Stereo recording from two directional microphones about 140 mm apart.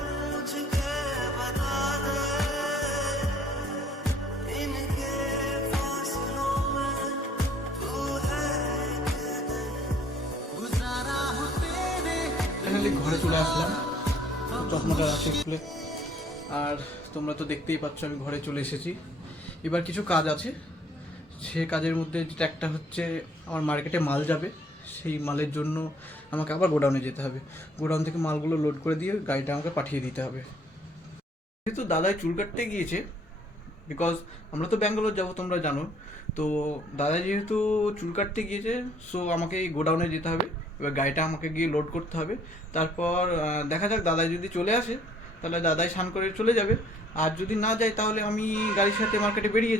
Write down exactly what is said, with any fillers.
ঘরে চলে আসলাম, চশমাটা রাখছি খুলে। আর তোমরা তো দেখতেই পাচ্ছ আমি ঘরে চলে এসেছি। এবার কিছু কাজ আছে, সে কাজের মধ্যে যেটা একটা হচ্ছে আমার মার্কেটে মাল যাবে, সেই মালের জন্য আমাকে আবার গোডাউনে যেতে হবে। গোডাউন থেকে মালগুলো লোড করে দিয়ে গাড়িটা আমাকে পাঠিয়ে দিতে হবে। যেহেতু দাদাই চুল কাটতে গিয়েছে, বিকজ আমরা তো ব্যাঙ্গালোর যাবো তোমরা জানো, তো দাদা যেহেতু চুল কাটতে গিয়েছে সো আমাকে এই গোডাউনে যেতে হবে। এবার গাড়িটা আমাকে গিয়ে লোড করতে হবে, তারপর দেখা যাক দাদাই যদি চলে আসে তাহলে দাদাই স্নান করে চলে যাবে, আর যদি না যায় তাহলে আমি গাড়ির সাথে মার্কেটে বেরিয়ে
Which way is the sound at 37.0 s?
55° left (ahead or behind).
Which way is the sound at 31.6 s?
60° left (ahead or behind).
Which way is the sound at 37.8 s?
55° left (ahead or behind).